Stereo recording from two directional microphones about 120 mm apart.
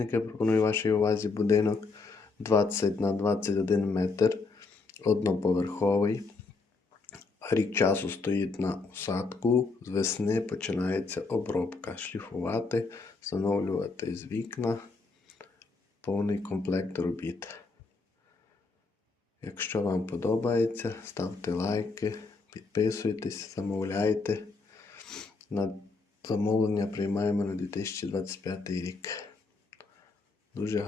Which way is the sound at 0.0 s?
15° left (ahead or behind).